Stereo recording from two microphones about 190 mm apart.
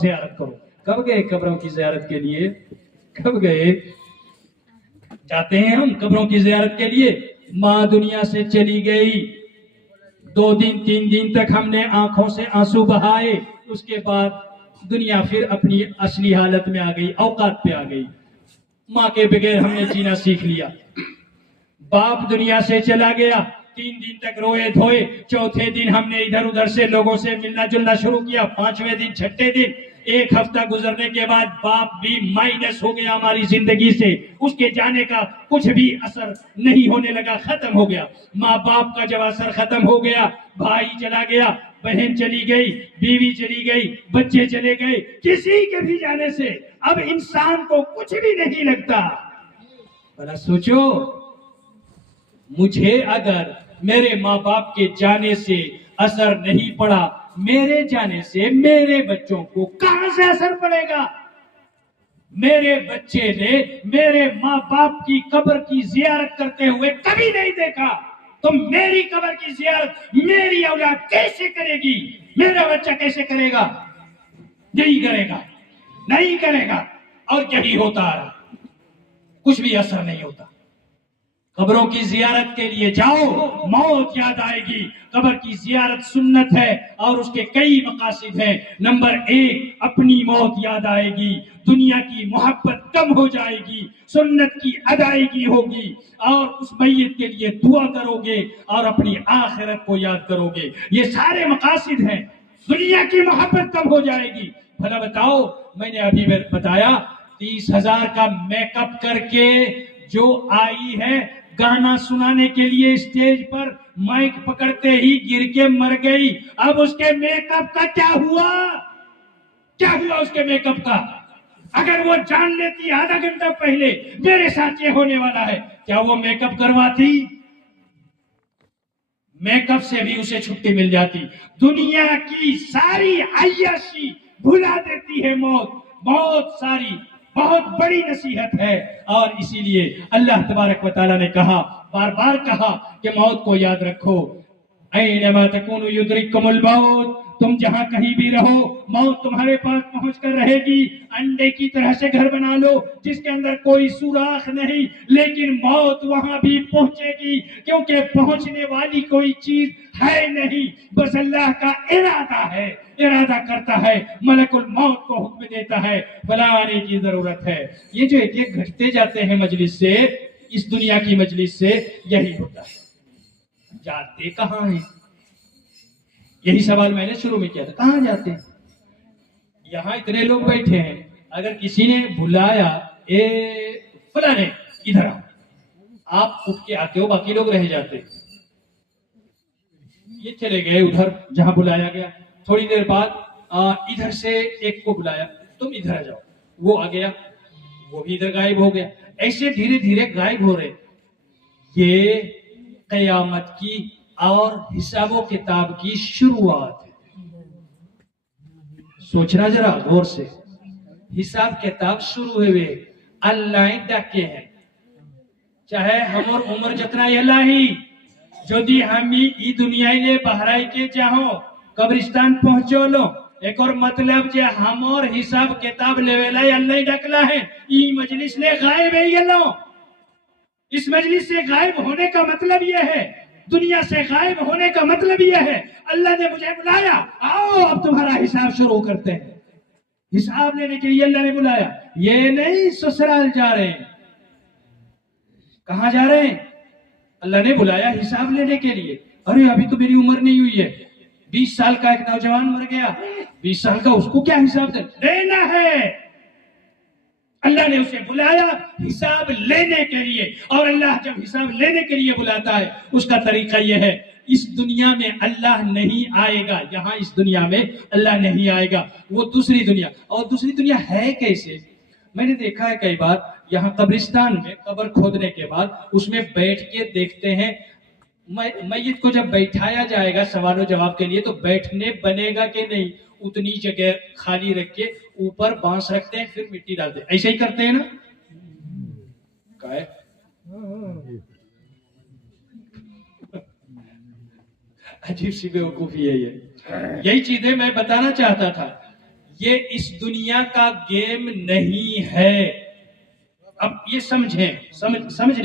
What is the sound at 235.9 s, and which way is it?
A man's voice, 60° right (ahead or behind).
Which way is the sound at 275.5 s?
60° right (ahead or behind).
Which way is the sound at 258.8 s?
60° right (ahead or behind).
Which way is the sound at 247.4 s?
60° right (ahead or behind).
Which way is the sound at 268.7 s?
60° right (ahead or behind).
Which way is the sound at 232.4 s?
60° right (ahead or behind).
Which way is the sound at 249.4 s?
60° right (ahead or behind).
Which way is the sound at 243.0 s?
60° right (ahead or behind).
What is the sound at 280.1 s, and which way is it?
A man's voice, 60° right (ahead or behind).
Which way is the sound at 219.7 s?
60° right (ahead or behind).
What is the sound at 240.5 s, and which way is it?
A man's voice, 60° right (ahead or behind).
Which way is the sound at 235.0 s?
60° right (ahead or behind).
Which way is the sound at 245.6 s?
55° right (ahead or behind).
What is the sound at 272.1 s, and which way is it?
A man's voice, 60° right (ahead or behind).